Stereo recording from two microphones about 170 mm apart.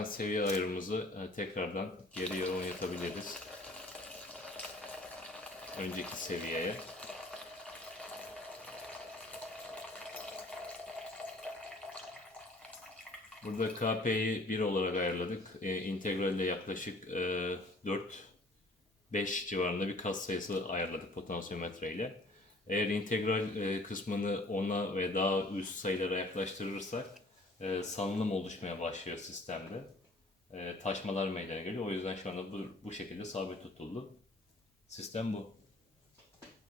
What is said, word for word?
Seviye ayarımızı tekrardan geriye oynatabiliriz. Önceki seviyeye. Burada K P'yi bir olarak ayarladık. E, integralle yaklaşık e, dört beş civarında bir kas sayısı ayarladık potansiyometre ile. Eğer integral e, kısmını ona ve daha üst sayılara yaklaştırırsak e, salınım oluşmaya başlıyor sistemde. E, taşmalar meydana geliyor. O yüzden şu anda bu, bu şekilde sabit tutuldu. Sistem bu.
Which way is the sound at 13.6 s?
50° left (ahead or behind).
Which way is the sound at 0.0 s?
55° left (ahead or behind).